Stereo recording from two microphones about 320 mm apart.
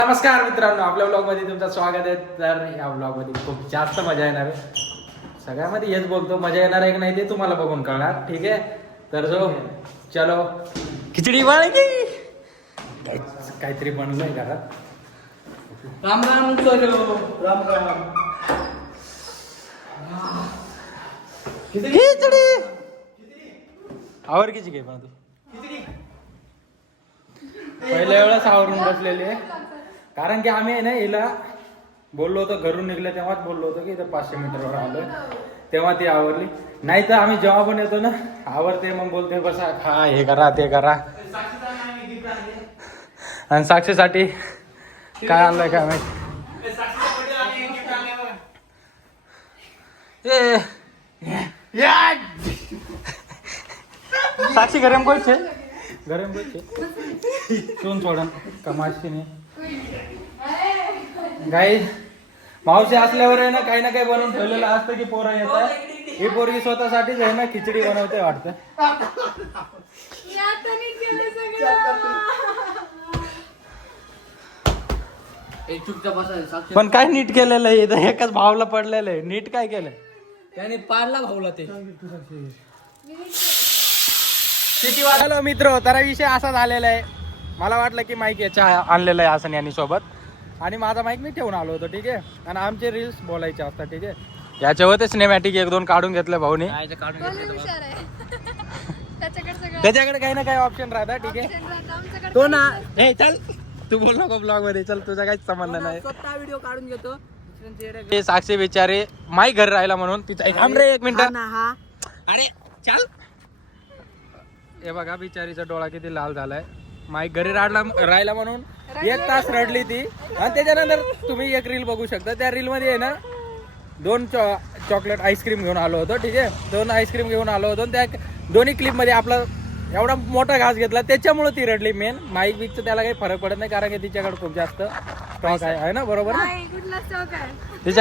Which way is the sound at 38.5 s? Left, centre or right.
Centre.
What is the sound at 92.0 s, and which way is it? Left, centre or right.
Speech, centre.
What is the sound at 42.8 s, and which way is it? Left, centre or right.
Gasp, centre.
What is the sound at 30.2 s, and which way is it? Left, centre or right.
Speech, centre.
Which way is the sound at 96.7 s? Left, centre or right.
Centre.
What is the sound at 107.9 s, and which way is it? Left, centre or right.
Speech, centre.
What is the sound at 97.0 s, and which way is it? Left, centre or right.
Speech, right.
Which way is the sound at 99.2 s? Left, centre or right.
Left.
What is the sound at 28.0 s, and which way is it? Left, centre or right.
Speech, centre.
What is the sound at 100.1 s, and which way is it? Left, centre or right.
Speech, centre.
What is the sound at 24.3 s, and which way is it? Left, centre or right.
Speech, centre.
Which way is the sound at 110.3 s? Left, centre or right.
Centre.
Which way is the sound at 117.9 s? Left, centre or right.
Right.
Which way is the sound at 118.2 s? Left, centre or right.
Centre.